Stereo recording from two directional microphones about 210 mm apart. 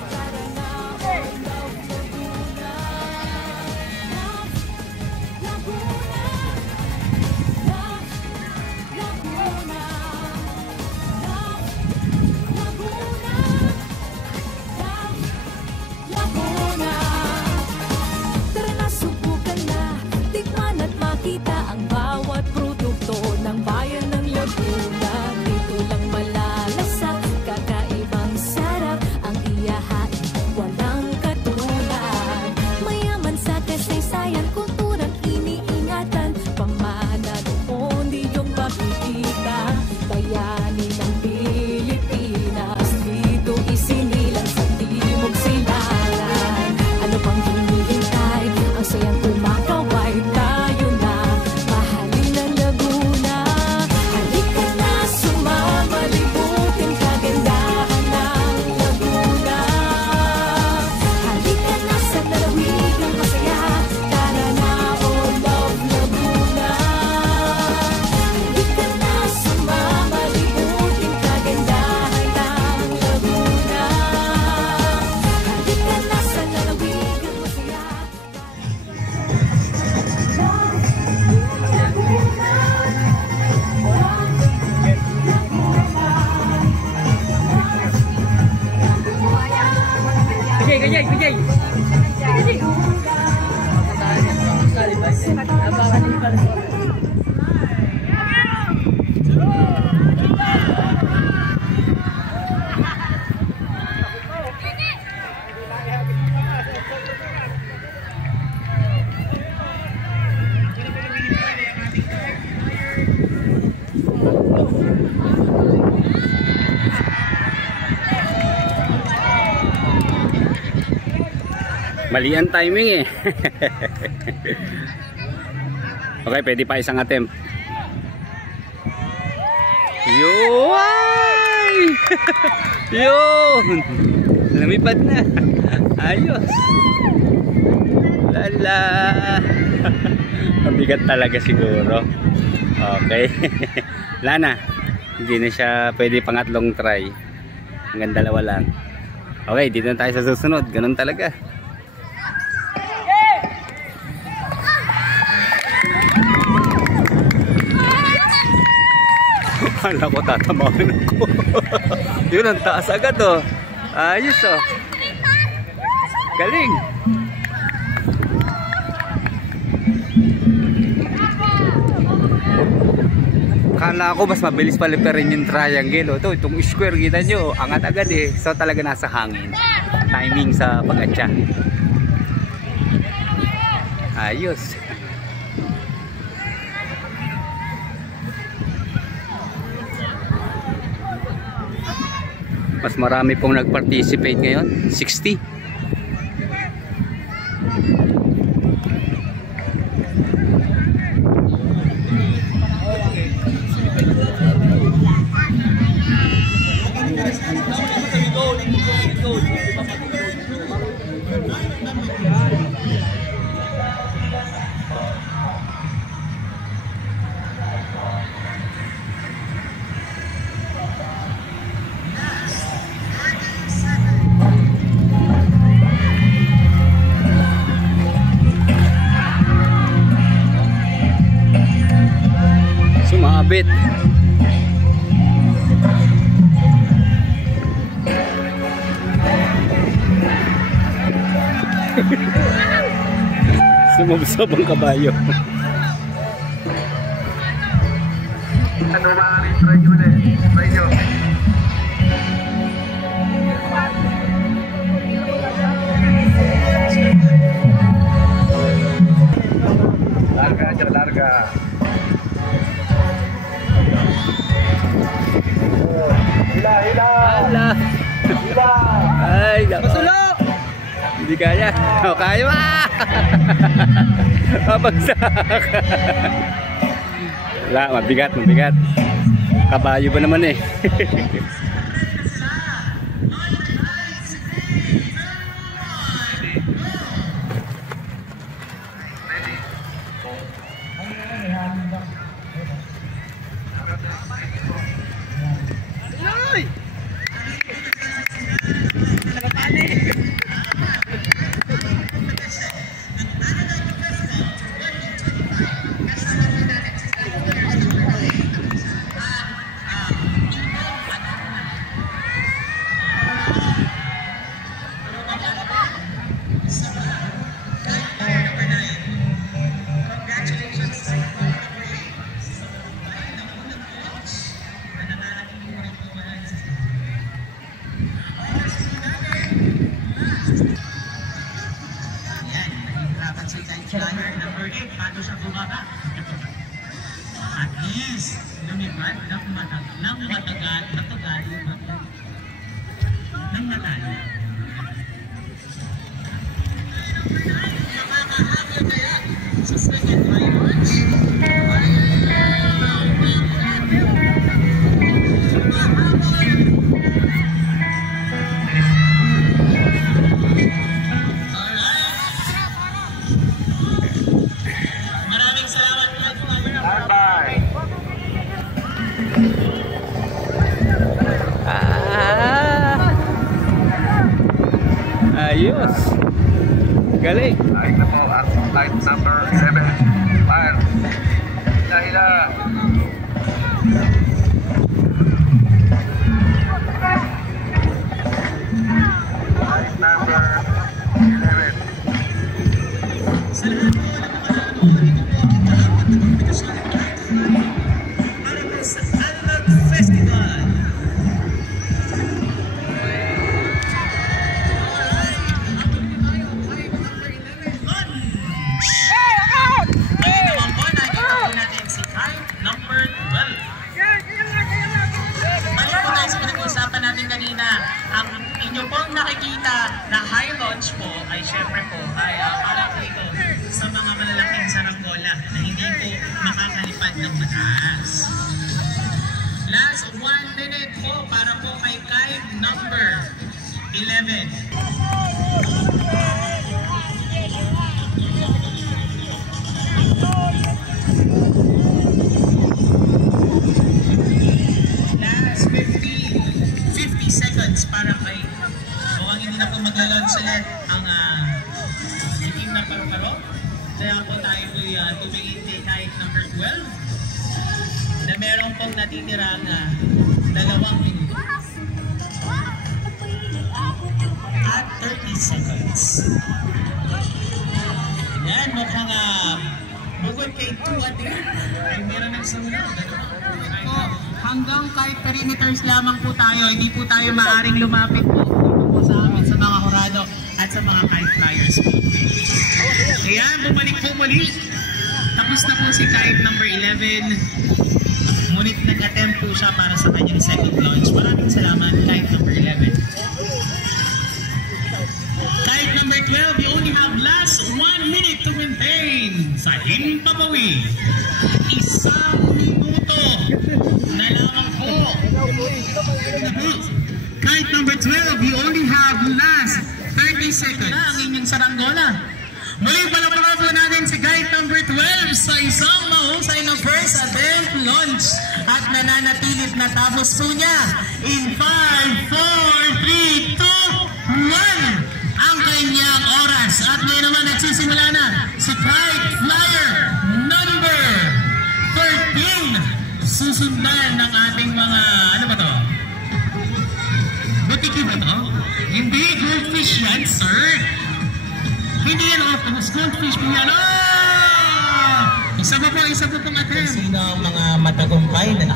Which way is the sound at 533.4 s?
50° right (ahead or behind).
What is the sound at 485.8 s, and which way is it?
Speech, 60° right (ahead or behind).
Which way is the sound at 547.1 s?
35° right (ahead or behind).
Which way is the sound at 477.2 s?
20° left (ahead or behind).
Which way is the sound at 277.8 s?
Centre (ahead or behind).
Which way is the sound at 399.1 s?
45° left (ahead or behind).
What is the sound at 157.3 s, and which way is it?
Run, 25° right (ahead or behind).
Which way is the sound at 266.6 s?
35° right (ahead or behind).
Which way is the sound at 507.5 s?
55° right (ahead or behind).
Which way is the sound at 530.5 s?
55° right (ahead or behind).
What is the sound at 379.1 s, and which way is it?
Vehicle, 60° right (ahead or behind).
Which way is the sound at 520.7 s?
35° right (ahead or behind).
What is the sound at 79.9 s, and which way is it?
Music, 40° right (ahead or behind).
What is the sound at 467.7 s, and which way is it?
Music, 30° left (ahead or behind).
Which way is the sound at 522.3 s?
65° right (ahead or behind).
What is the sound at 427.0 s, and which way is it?
Music, 50° left (ahead or behind).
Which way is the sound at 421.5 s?
10° left (ahead or behind).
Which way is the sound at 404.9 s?
50° left (ahead or behind).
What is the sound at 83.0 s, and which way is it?
Music, 40° right (ahead or behind).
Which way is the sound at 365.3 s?
25° left (ahead or behind).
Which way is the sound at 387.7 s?
15° left (ahead or behind).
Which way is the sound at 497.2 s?
55° right (ahead or behind).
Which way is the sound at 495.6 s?
60° right (ahead or behind).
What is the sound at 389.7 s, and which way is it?
Vehicle, 40° right (ahead or behind).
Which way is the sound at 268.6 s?
35° right (ahead or behind).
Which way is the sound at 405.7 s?
50° left (ahead or behind).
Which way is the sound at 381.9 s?
50° right (ahead or behind).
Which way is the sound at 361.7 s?
25° left (ahead or behind).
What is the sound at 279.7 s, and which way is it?
Speech, centre (ahead or behind).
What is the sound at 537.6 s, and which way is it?
Music, 60° right (ahead or behind).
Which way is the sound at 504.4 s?
55° right (ahead or behind).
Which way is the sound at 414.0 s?
50° left (ahead or behind).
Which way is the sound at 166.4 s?
Centre (ahead or behind).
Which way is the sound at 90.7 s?
55° left (ahead or behind).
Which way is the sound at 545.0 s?
65° right (ahead or behind).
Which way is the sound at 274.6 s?
5° left (ahead or behind).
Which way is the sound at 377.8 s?
60° right (ahead or behind).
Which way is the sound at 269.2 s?
Centre (ahead or behind).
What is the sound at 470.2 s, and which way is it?
Speech, 40° left (ahead or behind).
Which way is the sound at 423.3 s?
45° left (ahead or behind).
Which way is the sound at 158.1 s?
45° right (ahead or behind).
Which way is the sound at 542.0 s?
60° right (ahead or behind).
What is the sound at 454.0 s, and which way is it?
Speech, 45° left (ahead or behind).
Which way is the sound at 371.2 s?
5° left (ahead or behind).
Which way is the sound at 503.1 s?
60° right (ahead or behind).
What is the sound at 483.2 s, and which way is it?
Speech, 60° right (ahead or behind).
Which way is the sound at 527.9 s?
60° right (ahead or behind).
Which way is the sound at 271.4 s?
Centre (ahead or behind).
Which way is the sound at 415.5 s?
10° right (ahead or behind).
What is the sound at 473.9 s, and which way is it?
A man's voice, 30° left (ahead or behind).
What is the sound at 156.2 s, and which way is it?
Run, 15° left (ahead or behind).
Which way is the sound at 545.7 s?
60° right (ahead or behind).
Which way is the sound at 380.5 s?
60° right (ahead or behind).